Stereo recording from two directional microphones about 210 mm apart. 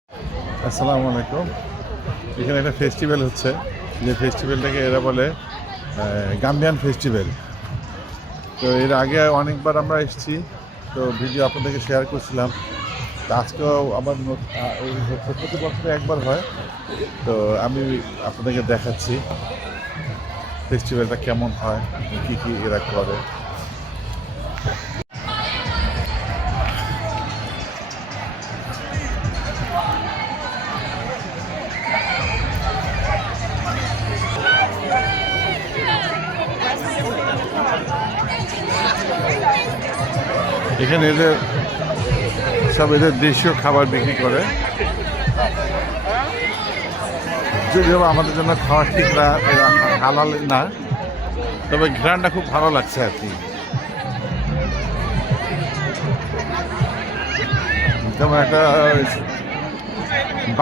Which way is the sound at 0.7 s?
15° left (ahead or behind).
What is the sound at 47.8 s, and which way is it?
Speech, 15° left (ahead or behind).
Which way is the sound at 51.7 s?
5° left (ahead or behind).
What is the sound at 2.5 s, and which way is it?
Speech, 15° left (ahead or behind).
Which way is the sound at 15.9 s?
15° left (ahead or behind).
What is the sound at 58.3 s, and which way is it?
Speech, 15° left (ahead or behind).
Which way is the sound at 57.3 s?
55° right (ahead or behind).